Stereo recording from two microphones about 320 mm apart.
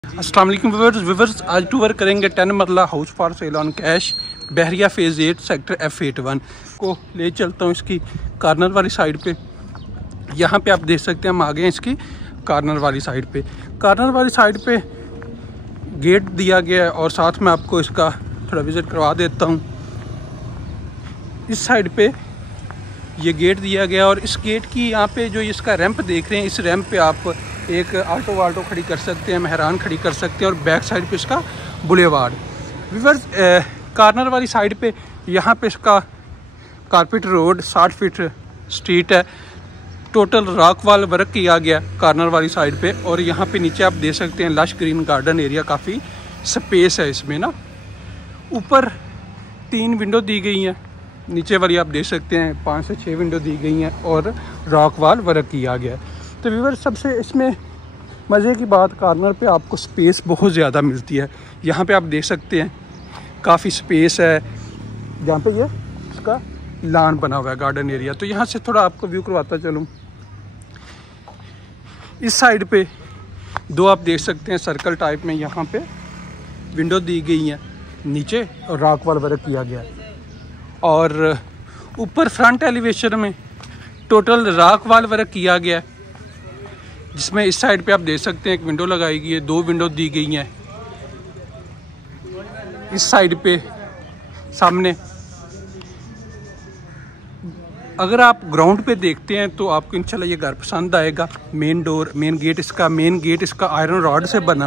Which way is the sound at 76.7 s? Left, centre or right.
Centre.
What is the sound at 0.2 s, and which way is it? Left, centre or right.
Speech, centre.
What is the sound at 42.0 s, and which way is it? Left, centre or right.
Speech, centre.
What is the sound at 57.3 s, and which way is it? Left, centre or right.
Speech, centre.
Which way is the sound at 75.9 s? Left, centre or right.
Right.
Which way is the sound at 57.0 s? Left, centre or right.
Centre.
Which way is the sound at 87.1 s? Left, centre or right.
Centre.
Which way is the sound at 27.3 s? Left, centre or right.
Right.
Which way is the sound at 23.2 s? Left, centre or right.
Centre.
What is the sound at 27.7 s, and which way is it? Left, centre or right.
Speech, centre.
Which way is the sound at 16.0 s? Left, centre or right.
Centre.